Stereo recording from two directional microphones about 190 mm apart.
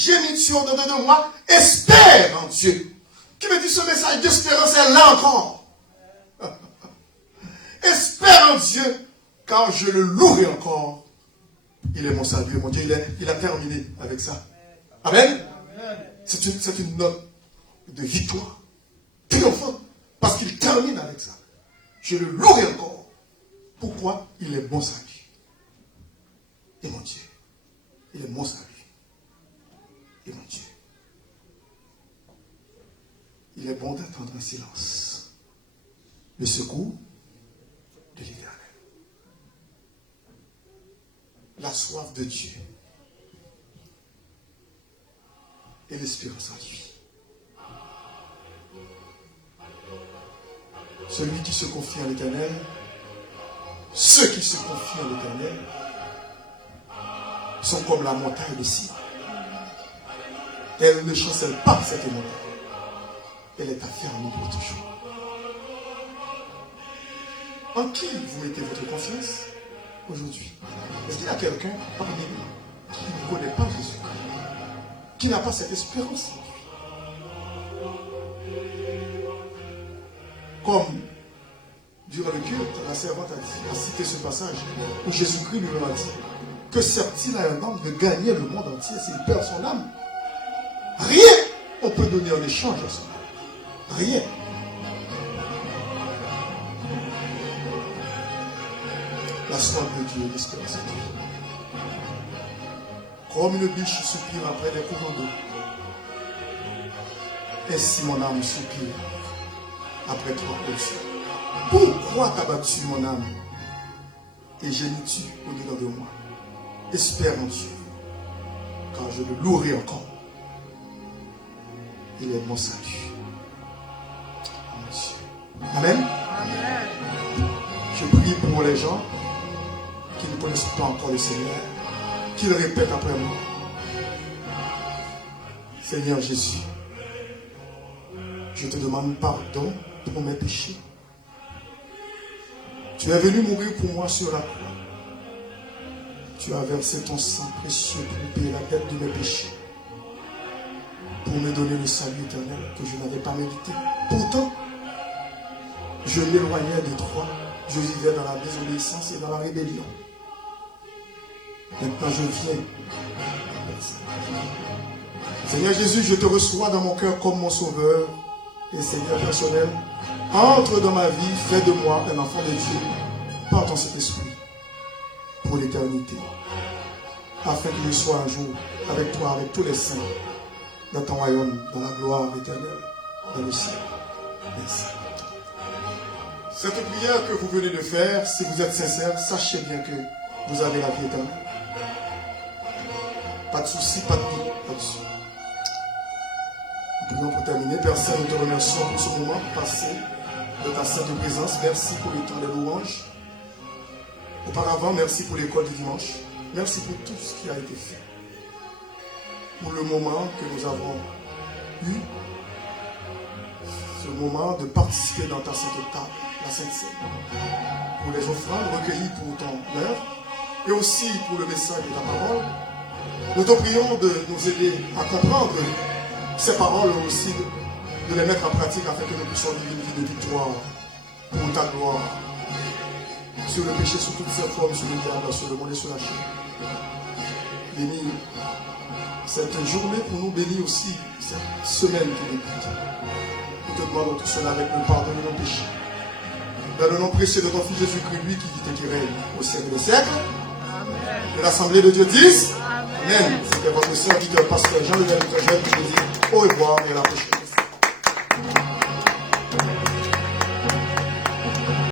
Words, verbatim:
gémissons de, de, de moi, espère en Dieu. Qui veut dire ce message d'espérance est là encore. Espère en Dieu, car je le louerai encore. Il est mon salut, mon Dieu, il, est, il a terminé avec ça. Amen. C'est une, c'est une note de victoire, triomphante, parce qu'il termine avec ça. Je le louerai encore. Pourquoi? Il est mon salut. Et mon Dieu. Il est mon salut. Et mon Dieu. Il est bon d'attendre en silence le secours de l'Éternel. La soif de Dieu et l'espérance en lui. Celui qui se confie en l'Éternel, ceux qui se confient en l'Éternel sont comme la montagne de Sion. Elle ne chancelle pas cette montagne. Elle est affermie pour toujours. En qui vous mettez votre confiance aujourd'hui? Est-ce qu'il y a quelqu'un parmi nous qui ne connaît pas Jésus, qui n'a pas cette espérance en lui? Comme durant le culte, la servante a, dit, a cité ce passage où Jésus-Christ lui a dit: que sert-il à un homme de gagner le monde entier s'il perd son âme? Rien on peut donner en échange à son âme. Rien. La soif de Dieu et l'espérance de Dieu. Comme une biche soupire après des courants d'eau, ainsi mon âme soupire après toi, ô Dieu. Pourquoi t'as battu mon âme et gémis-tu au-dedans de moi? Espère en Dieu, car je le louerai encore. Il est mon salut. Amen. Amen. Je prie pour les gens qui ne connaissent pas encore le Seigneur, qui le répètent après moi. Seigneur Jésus, je te demande pardon pour mes péchés. Tu es venu mourir pour moi sur la croix. Tu as versé ton sang précieux pour payer la dette de mes péchés, pour me donner le salut éternel que je n'avais pas mérité. Pourtant, je m'éloignais de toi. Je vivais dans la désobéissance et dans la rébellion. Maintenant, je viens. Seigneur Jésus, je te reçois dans mon cœur comme mon sauveur et Seigneur personnel. Entre dans ma vie, fais de moi un enfant de Dieu par ton Saint-Esprit pour l'éternité, afin que je sois un jour avec toi, avec tous les saints, dans ton royaume, dans la gloire éternelle, dans le ciel. Merci. Cette prière que vous venez de faire, si vous êtes sincère, sachez bien que vous avez la vie éternelle. Pas de souci, pas de doute là-dessus. Nous prions pour terminer. Père Saint, nous te remercions pour ce moment passé de ta sainte présence. Merci pour le temps des louanges. Auparavant, merci pour l'école du dimanche. Merci pour tout ce qui a été fait. Pour le moment que nous avons eu, ce moment de participer dans ta sainte table, la Sainte Seine, pour les offrandes recueillies pour ton œuvre et aussi pour le message de ta parole. Nous te prions de nous aider à comprendre ces paroles aussi, de, de les mettre en pratique afin que nous puissions vivre une vie de victoire pour ta gloire sur le péché, sous toutes ses formes, sur le diable, sur le monde et sur la chair. Bénis cette journée pour nous, bénis aussi cette semaine qui débute. Nous te demandons tout cela avec le pardon de nos péchés. Dans le nom précieux de ton Fils Jésus-Christ, lui qui vit et qui règne au siècle des siècles. Amen. Que l'Assemblée de Dieu dise Amen. Amen. C'était votre serviteur, pasteur Jean-Louis Jeune, qui vous dit au revoir et à la prochaine.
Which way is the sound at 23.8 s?
25° right (ahead or behind).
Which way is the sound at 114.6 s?
25° right (ahead or behind).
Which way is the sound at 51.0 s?
25° right (ahead or behind).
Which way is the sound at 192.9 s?
25° right (ahead or behind).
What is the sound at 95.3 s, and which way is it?
Music, 25° right (ahead or behind).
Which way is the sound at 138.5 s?
25° right (ahead or behind).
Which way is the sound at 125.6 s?
25° right (ahead or behind).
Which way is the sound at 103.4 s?
25° right (ahead or behind).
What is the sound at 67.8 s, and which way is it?
A man's voice, 25° right (ahead or behind).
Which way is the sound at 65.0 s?
25° right (ahead or behind).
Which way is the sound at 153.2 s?
25° right (ahead or behind).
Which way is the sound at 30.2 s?
25° right (ahead or behind).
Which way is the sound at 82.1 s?
25° right (ahead or behind).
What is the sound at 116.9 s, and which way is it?
A man's voice, 25° right (ahead or behind).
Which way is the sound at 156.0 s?
25° right (ahead or behind).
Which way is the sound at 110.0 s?
25° right (ahead or behind).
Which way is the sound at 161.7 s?
25° right (ahead or behind).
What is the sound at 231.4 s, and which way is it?
Music, 25° right (ahead or behind).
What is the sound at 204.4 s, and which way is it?
Speech, 25° right (ahead or behind).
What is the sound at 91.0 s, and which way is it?
Music, 25° right (ahead or behind).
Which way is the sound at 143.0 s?
25° right (ahead or behind).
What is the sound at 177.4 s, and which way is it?
A man's voice, 25° right (ahead or behind).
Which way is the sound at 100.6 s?
25° right (ahead or behind).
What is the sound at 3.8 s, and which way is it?
A man's voice, 25° right (ahead or behind).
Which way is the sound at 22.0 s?
25° right (ahead or behind).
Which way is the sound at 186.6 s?
25° right (ahead or behind).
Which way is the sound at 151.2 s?
25° right (ahead or behind).